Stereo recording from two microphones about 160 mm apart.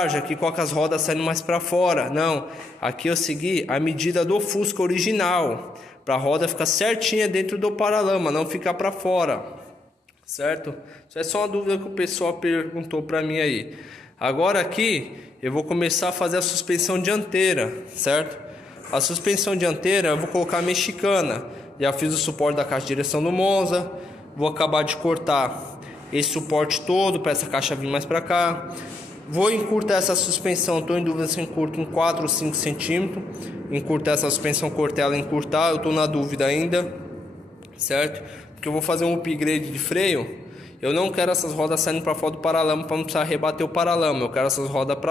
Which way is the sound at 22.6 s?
Centre (ahead or behind).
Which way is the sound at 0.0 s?
Centre (ahead or behind).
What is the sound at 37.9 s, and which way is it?
A man's voice, 5° right (ahead or behind).